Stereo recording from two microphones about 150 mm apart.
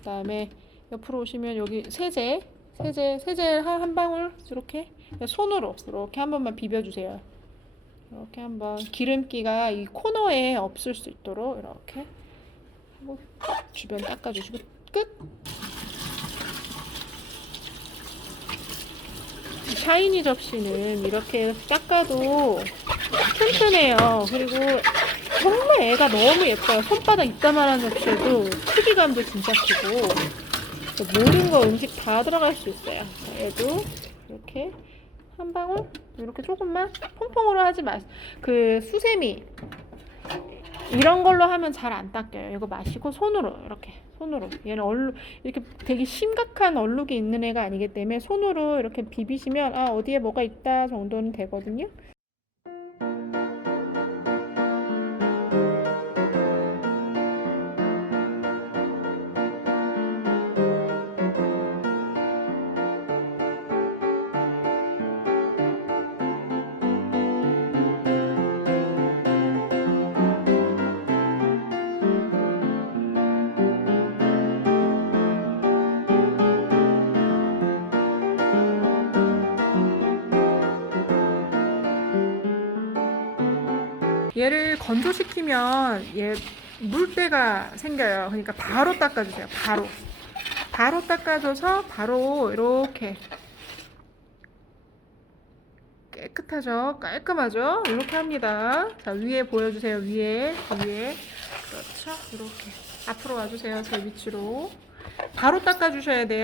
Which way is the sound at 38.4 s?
55° left (ahead or behind).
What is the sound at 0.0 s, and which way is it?
Speech, 45° left (ahead or behind).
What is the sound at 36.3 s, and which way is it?
Speech, 20° left (ahead or behind).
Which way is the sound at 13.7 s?
55° left (ahead or behind).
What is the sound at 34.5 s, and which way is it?
Speech, 45° left (ahead or behind).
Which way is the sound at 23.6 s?
40° left (ahead or behind).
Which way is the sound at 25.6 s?
45° left (ahead or behind).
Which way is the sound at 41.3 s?
40° left (ahead or behind).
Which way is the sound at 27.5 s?
30° left (ahead or behind).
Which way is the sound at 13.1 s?
30° left (ahead or behind).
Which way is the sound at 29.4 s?
30° left (ahead or behind).